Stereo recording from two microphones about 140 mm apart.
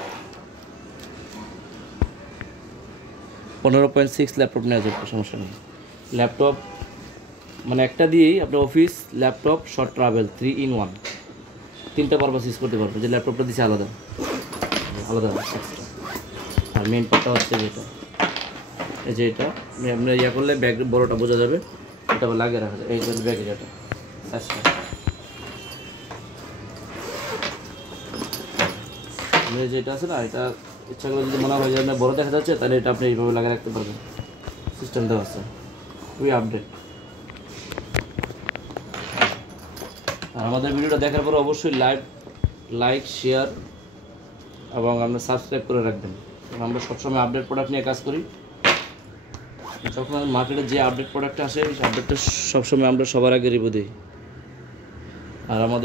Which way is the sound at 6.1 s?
55° right (ahead or behind).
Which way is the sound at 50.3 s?
45° right (ahead or behind).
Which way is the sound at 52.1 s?
90° right.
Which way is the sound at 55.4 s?
40° right (ahead or behind).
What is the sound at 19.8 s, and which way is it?
Speech, 85° right.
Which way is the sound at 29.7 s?
35° right (ahead or behind).